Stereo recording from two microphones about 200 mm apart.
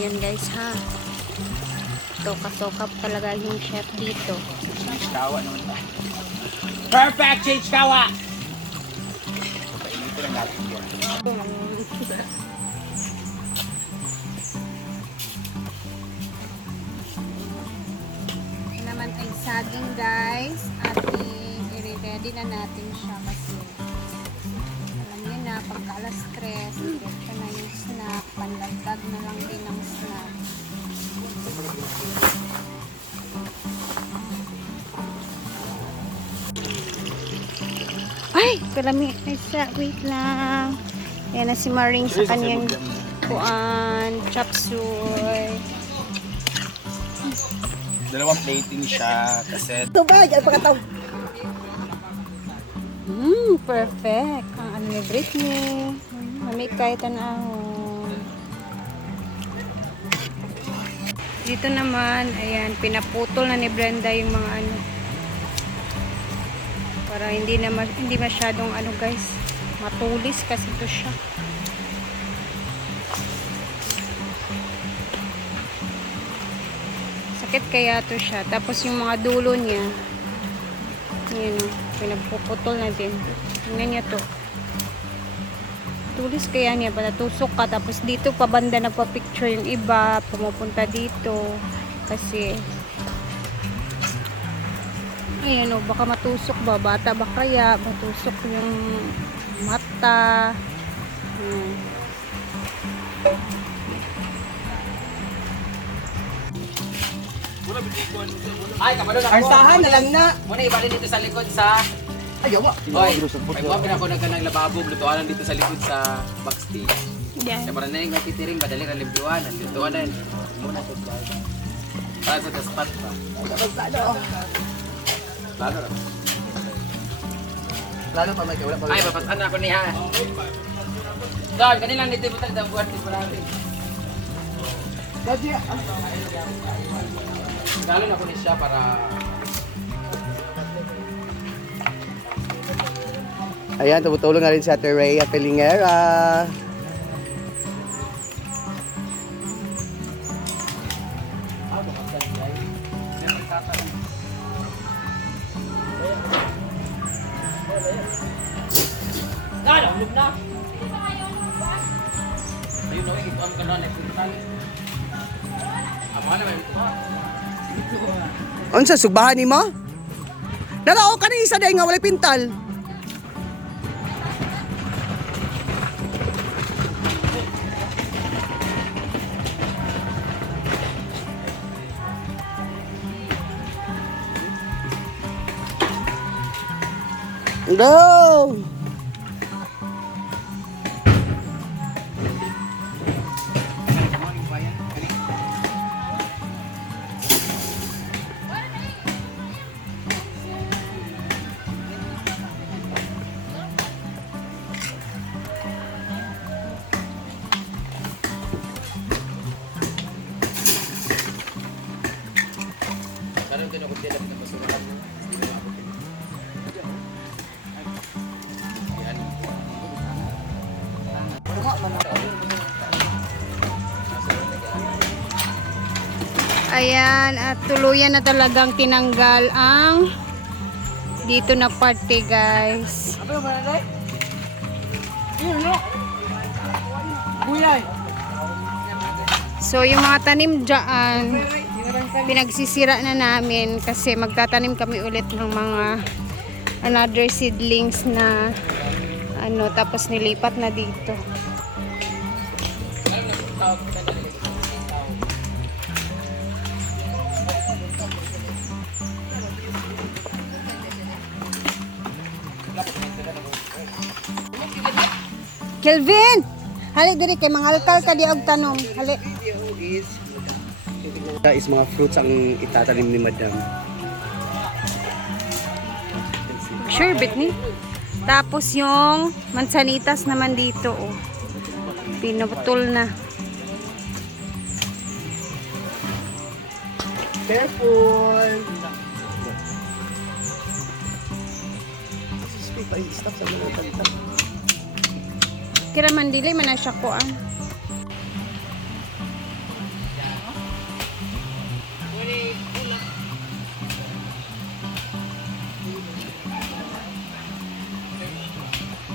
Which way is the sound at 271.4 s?
55° right (ahead or behind).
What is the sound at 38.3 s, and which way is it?
Music, 5° right (ahead or behind).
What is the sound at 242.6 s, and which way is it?
Speech, centre (ahead or behind).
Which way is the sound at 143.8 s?
10° left (ahead or behind).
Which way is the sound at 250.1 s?
5° right (ahead or behind).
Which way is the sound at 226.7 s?
5° right (ahead or behind).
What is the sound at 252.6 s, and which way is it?
Music, 60° right (ahead or behind).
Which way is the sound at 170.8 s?
10° right (ahead or behind).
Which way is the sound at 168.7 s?
10° right (ahead or behind).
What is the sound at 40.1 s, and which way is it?
Music, 5° right (ahead or behind).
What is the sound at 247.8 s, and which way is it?
Speech, 35° left (ahead or behind).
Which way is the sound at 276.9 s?
5° right (ahead or behind).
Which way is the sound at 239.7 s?
10° right (ahead or behind).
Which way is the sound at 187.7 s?
20° right (ahead or behind).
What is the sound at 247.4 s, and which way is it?
Speech, 10° left (ahead or behind).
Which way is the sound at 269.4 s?
60° right (ahead or behind).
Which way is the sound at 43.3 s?
5° right (ahead or behind).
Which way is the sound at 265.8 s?
15° right (ahead or behind).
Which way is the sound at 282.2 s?
5° right (ahead or behind).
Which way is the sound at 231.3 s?
30° right (ahead or behind).